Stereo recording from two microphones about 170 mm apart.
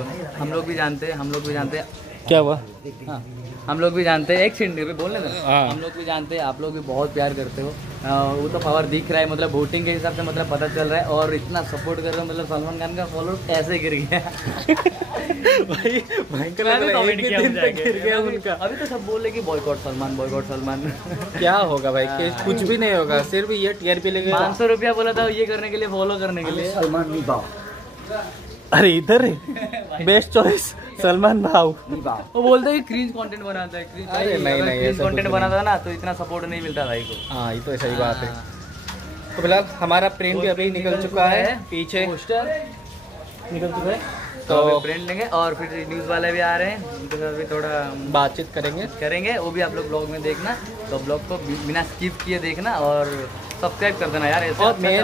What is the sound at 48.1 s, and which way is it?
A man's voice, 25° right (ahead or behind).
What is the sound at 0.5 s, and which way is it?
Speech, 10° left (ahead or behind).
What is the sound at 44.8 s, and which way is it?
Speech, centre (ahead or behind).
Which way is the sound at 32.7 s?
85° left.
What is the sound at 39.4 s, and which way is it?
A man's voice, 20° right (ahead or behind).